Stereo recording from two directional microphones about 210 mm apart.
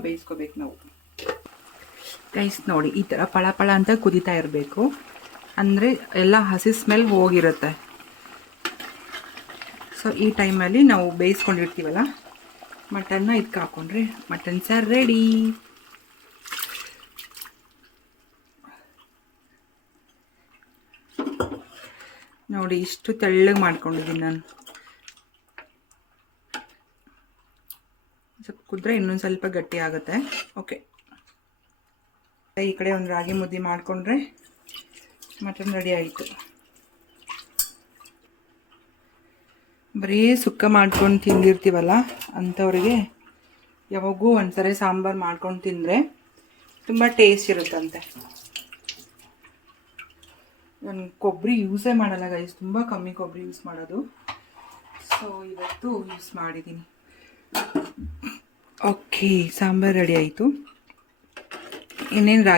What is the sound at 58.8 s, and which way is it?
Speech, 55° left (ahead or behind).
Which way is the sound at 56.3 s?
50° left (ahead or behind).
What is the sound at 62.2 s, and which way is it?
Speech, 50° left (ahead or behind).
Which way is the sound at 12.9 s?
50° left (ahead or behind).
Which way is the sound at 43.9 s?
35° left (ahead or behind).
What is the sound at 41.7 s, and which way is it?
Speech, 40° left (ahead or behind).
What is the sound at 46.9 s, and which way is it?
Speech, 35° right (ahead or behind).